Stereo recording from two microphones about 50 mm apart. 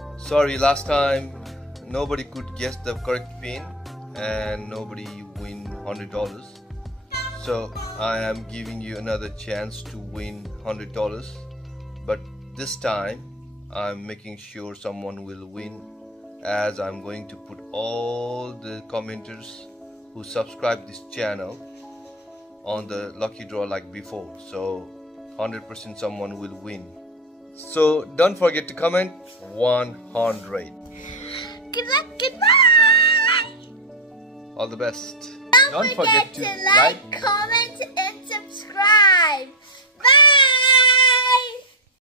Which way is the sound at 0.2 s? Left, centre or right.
Centre.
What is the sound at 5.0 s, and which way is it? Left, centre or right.
Music, centre.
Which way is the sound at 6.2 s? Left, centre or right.
Centre.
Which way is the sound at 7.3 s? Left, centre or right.
Centre.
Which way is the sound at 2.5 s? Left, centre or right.
Centre.